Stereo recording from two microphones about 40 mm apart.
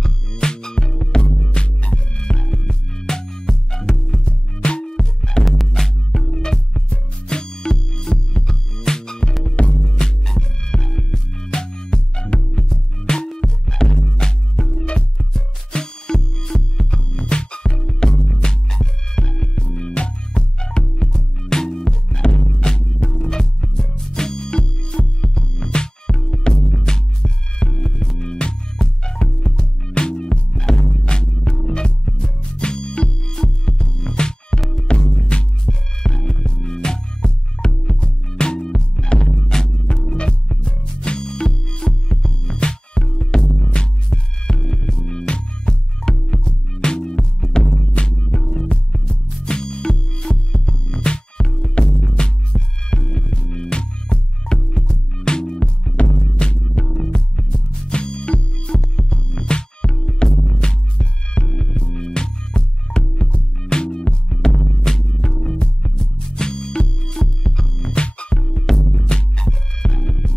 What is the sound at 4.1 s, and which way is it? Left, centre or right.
Music, left.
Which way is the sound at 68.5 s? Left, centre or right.
Centre.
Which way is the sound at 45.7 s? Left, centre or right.
Centre.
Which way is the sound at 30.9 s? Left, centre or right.
Left.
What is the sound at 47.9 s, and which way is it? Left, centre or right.
Music, left.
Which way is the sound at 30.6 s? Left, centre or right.
Centre.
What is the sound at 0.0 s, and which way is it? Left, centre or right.
Music, centre.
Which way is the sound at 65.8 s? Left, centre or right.
Centre.